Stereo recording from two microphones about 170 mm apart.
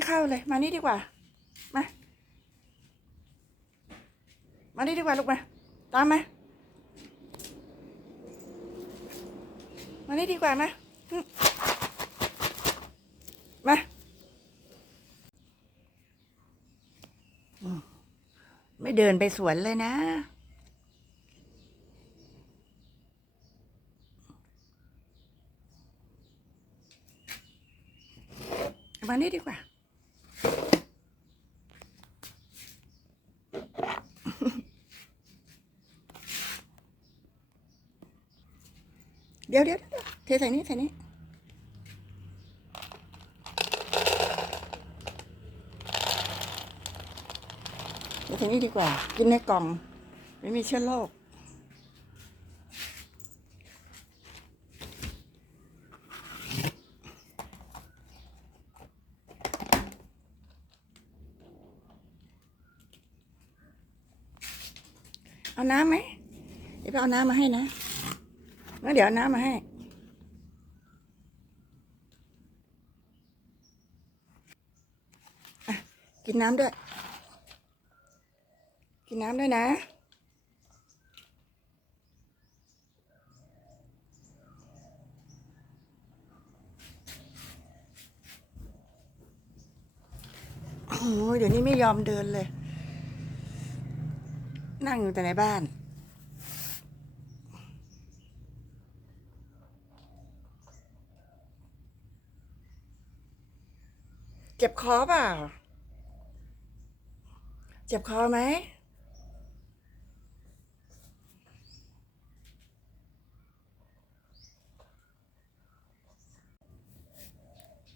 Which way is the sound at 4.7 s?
5° right (ahead or behind).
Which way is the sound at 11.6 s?
15° left (ahead or behind).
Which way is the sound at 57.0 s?
10° right (ahead or behind).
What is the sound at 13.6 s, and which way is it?
Speech, 10° right (ahead or behind).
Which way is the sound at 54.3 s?
40° left (ahead or behind).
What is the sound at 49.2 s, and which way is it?
Speech, 15° right (ahead or behind).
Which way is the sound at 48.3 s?
30° right (ahead or behind).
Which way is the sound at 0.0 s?
15° right (ahead or behind).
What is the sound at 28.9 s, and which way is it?
A woman's voice, 10° right (ahead or behind).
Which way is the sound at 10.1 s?
10° right (ahead or behind).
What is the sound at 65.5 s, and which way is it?
A woman's voice, 10° right (ahead or behind).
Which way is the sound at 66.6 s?
25° right (ahead or behind).